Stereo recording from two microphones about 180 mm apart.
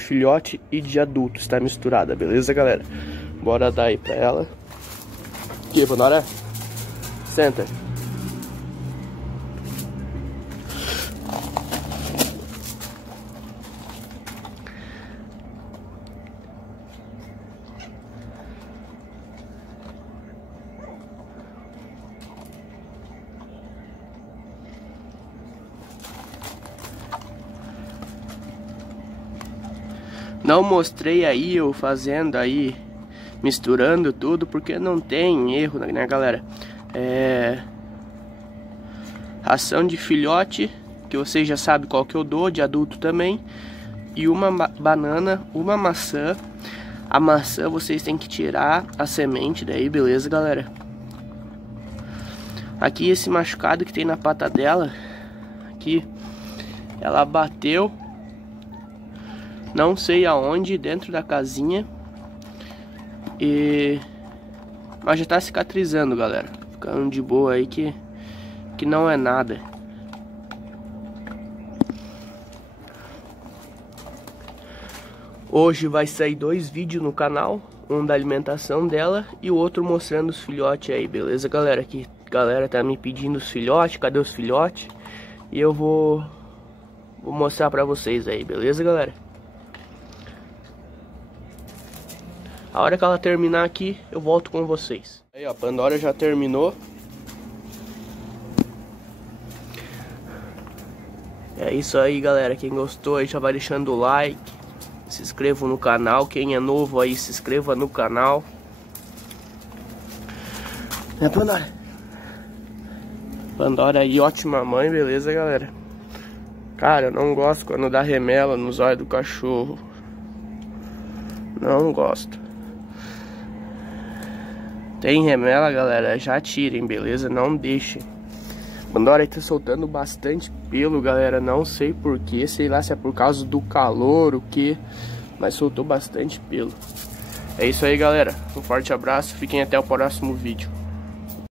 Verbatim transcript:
filhote e de adulto, está misturada, beleza, galera? Bora dar aí pra ela. Aqui, Pandora. Senta. Não mostrei aí eu fazendo aí, misturando tudo, porque não tem erro, né, galera? É... ração de filhote, que vocês já sabem qual que eu dou, de adulto também. E uma banana, uma maçã. A maçã vocês têm que tirar a semente daí, beleza, galera? Aqui esse machucado que tem na pata dela, aqui, ela bateu, não sei aonde, dentro da casinha. E... mas já tá cicatrizando, galera. Ficando de boa aí que, que não é nada. Hoje vai sair dois vídeos no canal. Um da alimentação dela e o outro mostrando os filhotes aí, beleza, galera? Que galera tá me pedindo os filhotes, cadê os filhotes? E eu vou, vou mostrar pra vocês aí, beleza, galera? A hora que ela terminar aqui, eu volto com vocês. Aí, ó, a Pandora já terminou. É isso aí, galera. Quem gostou aí já vai deixando o like. Se inscreva no canal. Quem é novo aí, se inscreva no canal. É a Pandora. Pandora aí, ótima mãe, beleza, galera? Cara, eu não gosto quando dá remela nos olhos do cachorro. Não gosto. Tem remela, galera, já tirem, beleza? Não deixem. Pandora aí tá soltando bastante pelo, galera. Não sei porquê, sei lá se é por causa do calor, o que, mas soltou bastante pelo. É isso aí, galera. Um forte abraço, fiquem até o próximo vídeo.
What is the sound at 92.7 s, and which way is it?
Speech, 5° left (ahead or behind).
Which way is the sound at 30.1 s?
Centre (ahead or behind).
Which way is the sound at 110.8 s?
20° left (ahead or behind).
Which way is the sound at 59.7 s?
Centre (ahead or behind).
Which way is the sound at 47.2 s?
Centre (ahead or behind).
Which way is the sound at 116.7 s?
10° left (ahead or behind).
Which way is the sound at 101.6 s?
Centre (ahead or behind).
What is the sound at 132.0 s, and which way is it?
Speech, 20° left (ahead or behind).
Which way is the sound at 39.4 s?
Centre (ahead or behind).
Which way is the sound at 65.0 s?
Centre (ahead or behind).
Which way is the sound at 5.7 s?
25° left (ahead or behind).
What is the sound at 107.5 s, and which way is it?
Speech, 10° left (ahead or behind).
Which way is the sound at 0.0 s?
15° left (ahead or behind).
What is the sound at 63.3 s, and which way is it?
Speech, centre (ahead or behind).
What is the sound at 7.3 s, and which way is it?
Speech, 10° left (ahead or behind).